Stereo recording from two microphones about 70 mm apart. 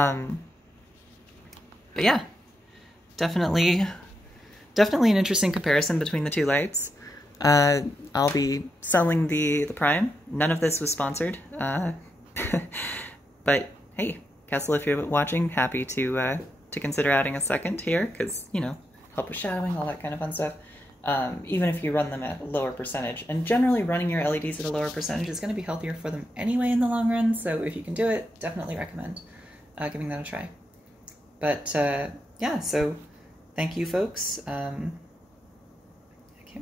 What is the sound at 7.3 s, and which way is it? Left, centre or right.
Speech, left.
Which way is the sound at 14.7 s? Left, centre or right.
Left.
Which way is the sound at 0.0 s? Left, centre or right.
Left.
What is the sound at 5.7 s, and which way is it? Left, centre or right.
Speech, centre.